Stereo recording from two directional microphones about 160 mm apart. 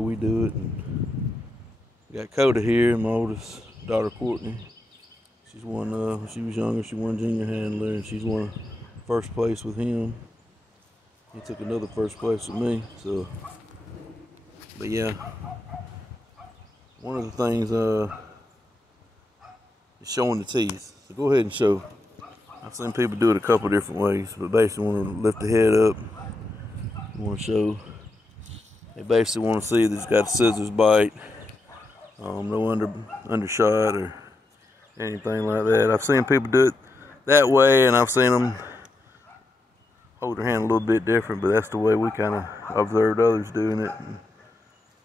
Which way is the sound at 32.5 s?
10° right (ahead or behind).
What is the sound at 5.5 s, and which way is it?
Speech, 5° right (ahead or behind).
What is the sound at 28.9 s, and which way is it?
Speech, centre (ahead or behind).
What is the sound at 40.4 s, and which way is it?
Speech, 15° right (ahead or behind).